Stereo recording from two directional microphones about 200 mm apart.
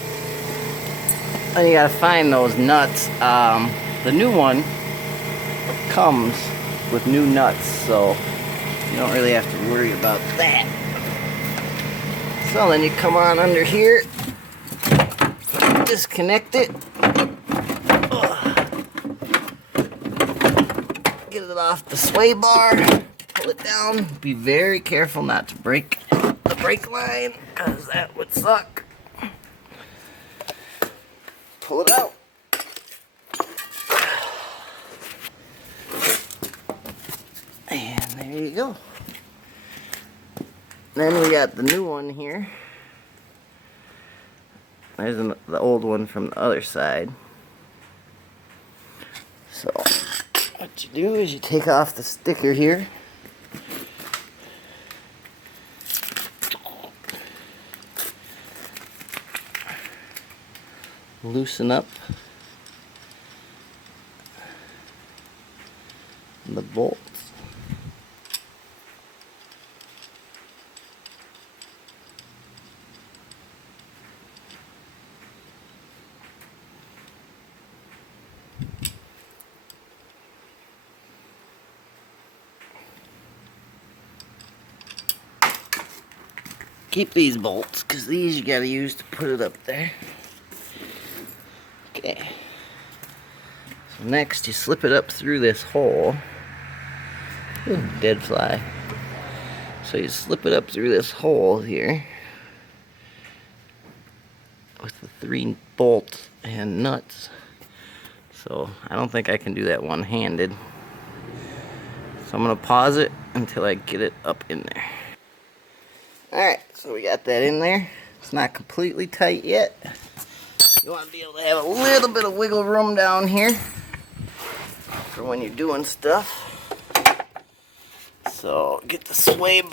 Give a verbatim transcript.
And you gotta find those nuts. Um, the new one comes with new nuts, so you don't really have to worry about that. So then you come on under here, disconnect it, get it off the sway bar, pull it down. Be very careful not to break the brake line, because that would suck. Pull it out. And there you go. Then we got the new one here. There's an, the old one from the other side. So what you do is you take off the sticker here. Loosen up the bolts. Keep these bolts, because these you gotta use to put it up there. Okay. So next you slip it up through this hole. Ooh, dead fly. So you slip it up through this hole here with the three bolts and nuts. So I don't think I can do that one-handed. So I'm gonna pause it until I get it up in there. Alright, so we got that in there. It's not completely tight yet. You want to be able to have a little bit of wiggle room down here for when you're doing stuff. So get the sway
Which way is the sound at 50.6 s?
35° left (ahead or behind).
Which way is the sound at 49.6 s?
15° left (ahead or behind).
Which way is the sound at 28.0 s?
20° left (ahead or behind).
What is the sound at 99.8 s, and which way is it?
Speech, 5° left (ahead or behind).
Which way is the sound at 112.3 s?
10° left (ahead or behind).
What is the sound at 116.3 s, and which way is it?
Speech, 15° left (ahead or behind).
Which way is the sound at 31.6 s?
30° left (ahead or behind).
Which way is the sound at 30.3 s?
25° left (ahead or behind).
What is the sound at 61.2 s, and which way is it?
Speech, 25° left (ahead or behind).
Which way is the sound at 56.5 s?
25° left (ahead or behind).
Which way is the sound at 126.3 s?
30° left (ahead or behind).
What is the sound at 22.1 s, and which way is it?
Speech, 30° right (ahead or behind).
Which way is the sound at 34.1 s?
25° right (ahead or behind).